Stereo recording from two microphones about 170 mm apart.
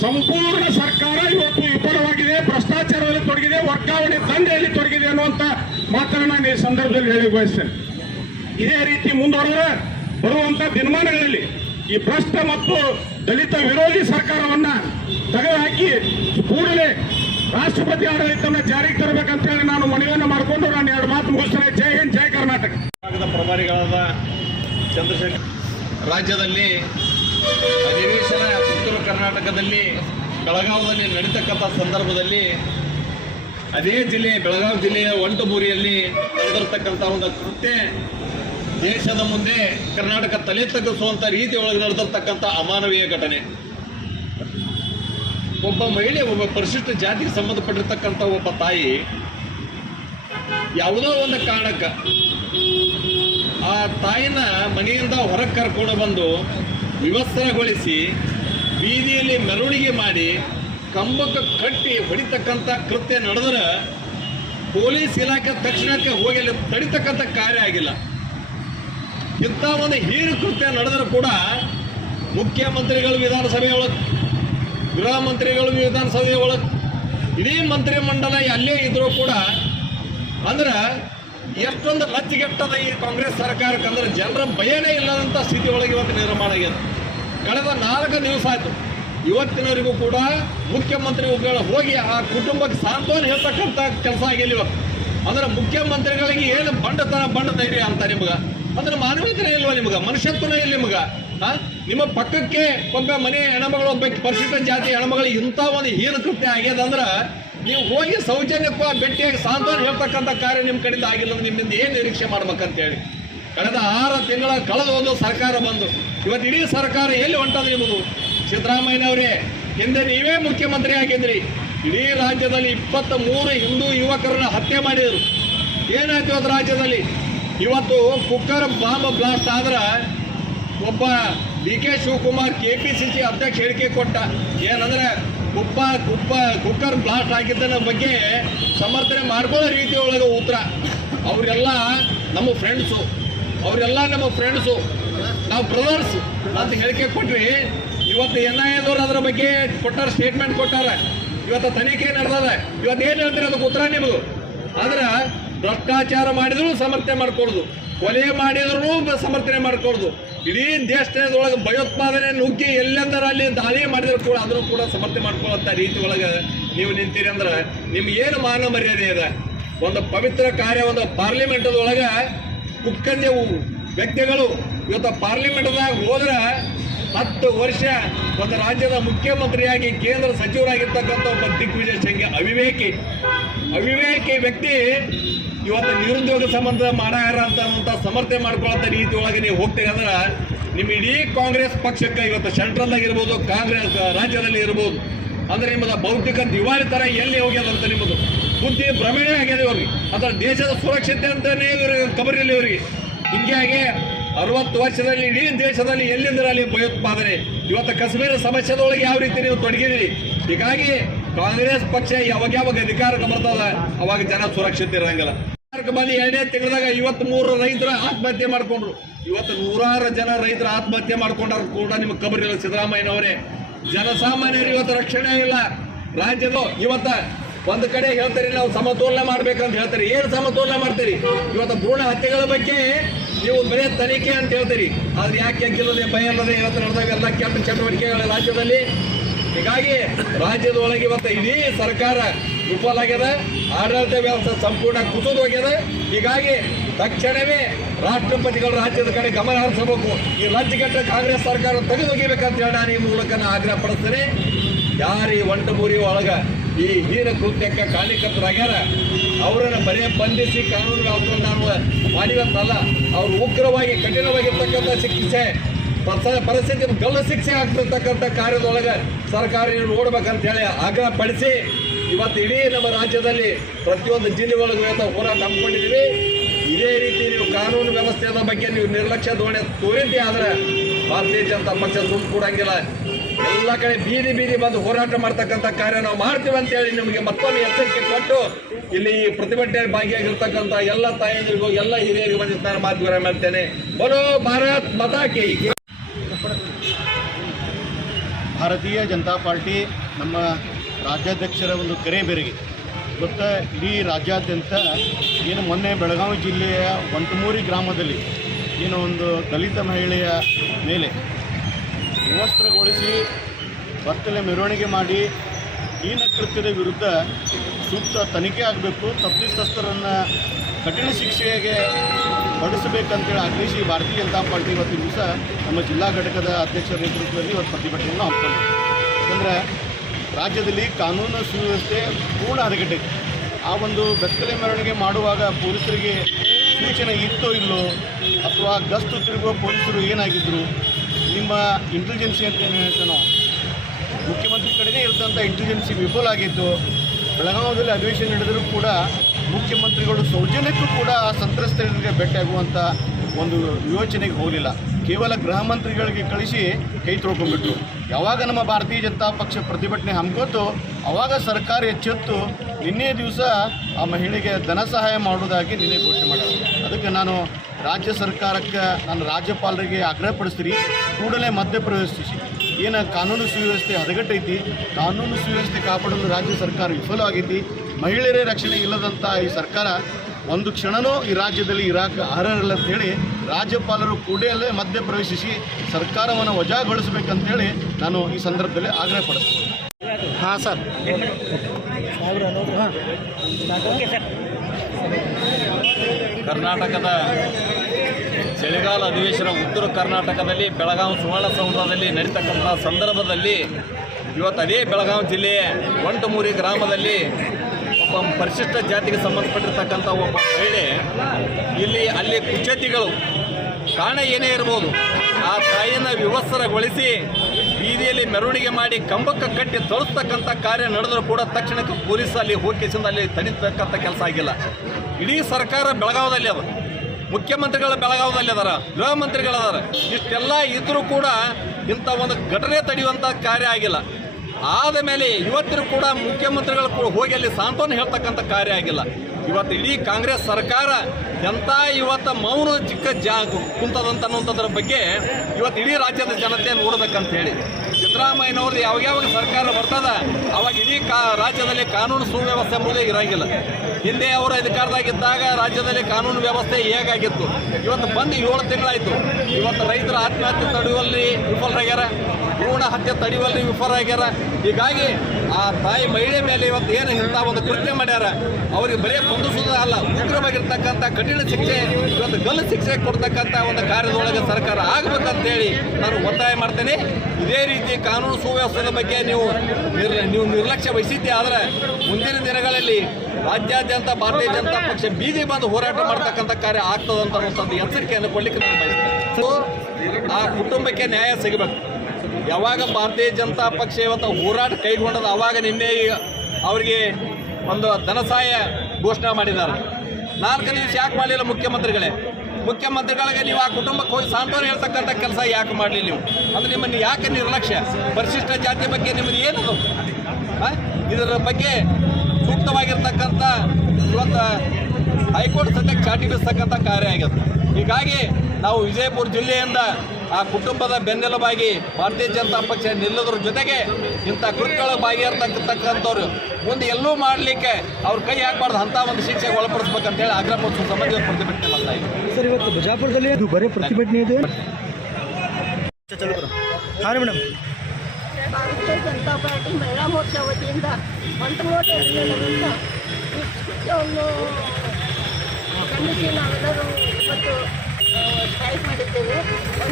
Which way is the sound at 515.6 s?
Centre (ahead or behind).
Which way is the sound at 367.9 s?
5° left (ahead or behind).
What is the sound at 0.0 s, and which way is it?
A man's voice, 25° right (ahead or behind).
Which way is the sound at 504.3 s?
Centre (ahead or behind).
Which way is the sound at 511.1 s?
Centre (ahead or behind).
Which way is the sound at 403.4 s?
35° left (ahead or behind).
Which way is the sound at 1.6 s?
30° right (ahead or behind).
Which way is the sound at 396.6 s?
Centre (ahead or behind).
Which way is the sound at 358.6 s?
5° left (ahead or behind).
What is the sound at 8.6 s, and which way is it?
A man's voice, 30° right (ahead or behind).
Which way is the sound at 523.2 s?
Centre (ahead or behind).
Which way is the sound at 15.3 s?
30° right (ahead or behind).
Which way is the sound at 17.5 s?
30° right (ahead or behind).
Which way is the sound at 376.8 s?
Centre (ahead or behind).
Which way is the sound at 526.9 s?
Centre (ahead or behind).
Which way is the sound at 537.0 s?
20° left (ahead or behind).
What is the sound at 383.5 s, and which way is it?
Speech, 5° left (ahead or behind).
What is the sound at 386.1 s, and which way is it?
Speech, 5° left (ahead or behind).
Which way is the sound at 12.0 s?
25° right (ahead or behind).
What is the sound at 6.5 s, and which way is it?
A man's voice, 30° right (ahead or behind).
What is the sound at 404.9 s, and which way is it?
Speech, centre (ahead or behind).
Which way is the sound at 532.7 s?
60° left (ahead or behind).